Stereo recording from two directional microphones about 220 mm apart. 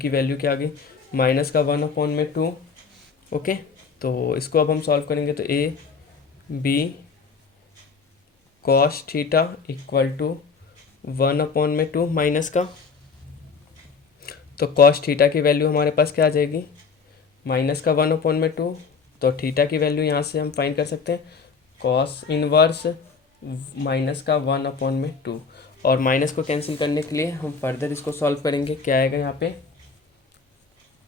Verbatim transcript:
की वैल्यू क्या आ गई, माइनस का वन अपॉन में टू। ओके, तो इसको अब हम सॉल्व करेंगे तो A B cos theta equal to one upon में टू माइनस का, तो कॉस थीटा की वैल्यू हमारे पास क्या आ जाएगी, माइनस का वन अपॉन में टू, तो थीटा की वैल्यू यहाँ से हम फाइंड कर सकते हैं कॉस इनवर्स माइनस का वन अपॉन में टू, और माइनस को कैंसिल करने के लिए हम फर्दर इसको सॉल्व करेंगे। क्या आएगा यहाँ पे,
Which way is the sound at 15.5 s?
45° left (ahead or behind).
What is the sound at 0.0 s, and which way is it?
Speech, 45° left (ahead or behind).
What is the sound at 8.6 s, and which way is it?
Speech, 45° left (ahead or behind).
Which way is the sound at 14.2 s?
45° left (ahead or behind).